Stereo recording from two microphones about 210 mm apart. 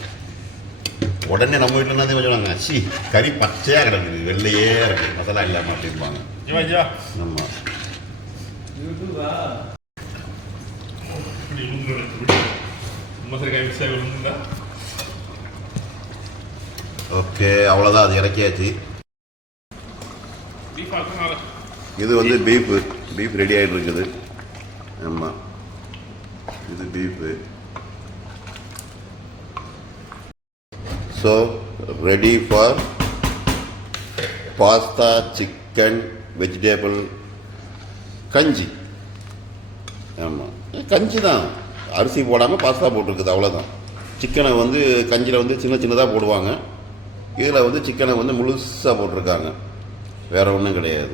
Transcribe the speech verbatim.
உடனே நம்ம வீட்டில் என்ன சொல்லுவாங்க, சி கறி பச்சையாக கிடக்குது, வெள்ளையே இருக்குது, மசாலா இல்லாமல் அப்படிம்பாங்க. ஆமாம். ஓகே, அவ்வளோதான், அது இறக்கியாச்சு. இது வந்து பீஃபு, பீஃப் ரெடி ஆகிட்டு இருக்குது. ஆமாம், இது beef. So ready for pasta chicken vegetable கஞ்சி. ஆமாம், கஞ்சி தான், அரிசி போடாமல் பாஸ்தா போட்டிருக்குது, அவ்வளோதான். சிக்கனை வந்து கஞ்சியில் வந்து சின்ன சின்னதாக போடுவாங்க, இதில் வந்து சிக்கனை வந்து முழுசாக போட்டிருக்காங்க, வேறு ஒன்றும் கிடையாது.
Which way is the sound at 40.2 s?
25° right (ahead or behind).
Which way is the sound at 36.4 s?
25° right (ahead or behind).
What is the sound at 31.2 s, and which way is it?
Speech, 20° right (ahead or behind).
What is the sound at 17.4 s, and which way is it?
A man's voice, 25° left (ahead or behind).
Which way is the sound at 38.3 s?
20° right (ahead or behind).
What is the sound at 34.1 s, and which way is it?
Mantra, 20° right (ahead or behind).